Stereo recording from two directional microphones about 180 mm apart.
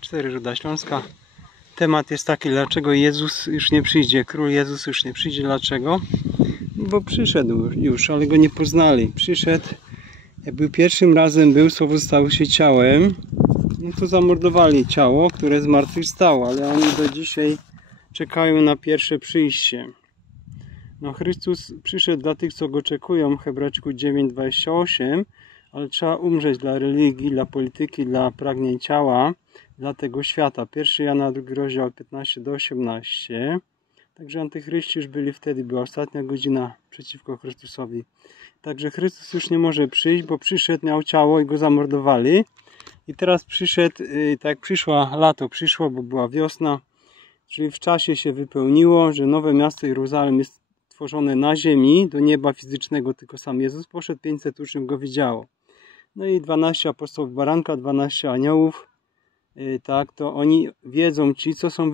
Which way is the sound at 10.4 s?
90° right.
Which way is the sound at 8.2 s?
80° right.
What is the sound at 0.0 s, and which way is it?
Speech, 5° left (ahead or behind).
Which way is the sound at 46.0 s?
25° left (ahead or behind).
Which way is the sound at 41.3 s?
20° left (ahead or behind).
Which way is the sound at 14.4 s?
45° right (ahead or behind).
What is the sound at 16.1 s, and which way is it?
Speech, 30° right (ahead or behind).